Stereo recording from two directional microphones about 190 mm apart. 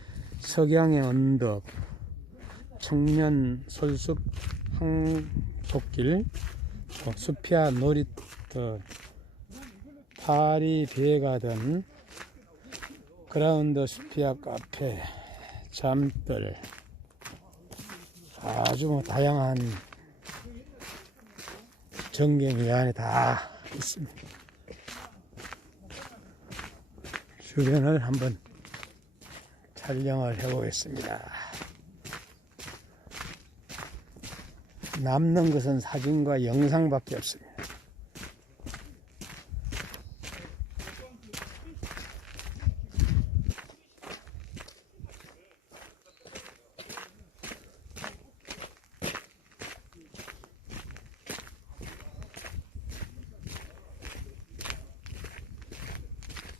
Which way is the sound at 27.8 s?
20° right (ahead or behind).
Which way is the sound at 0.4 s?
25° right (ahead or behind).